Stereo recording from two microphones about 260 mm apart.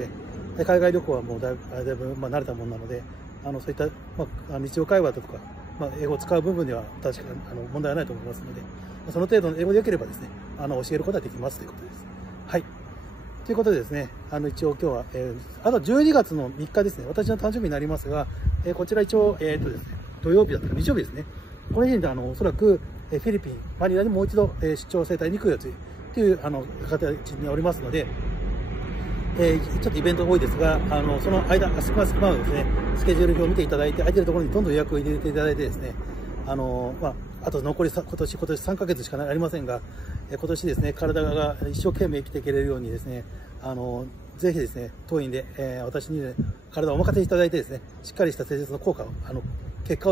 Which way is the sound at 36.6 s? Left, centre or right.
Centre.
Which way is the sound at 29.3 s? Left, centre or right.
Centre.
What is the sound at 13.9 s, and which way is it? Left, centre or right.
A man's voice, centre.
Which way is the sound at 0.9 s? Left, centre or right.
Centre.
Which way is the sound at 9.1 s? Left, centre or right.
Centre.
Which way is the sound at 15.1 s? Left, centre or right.
Centre.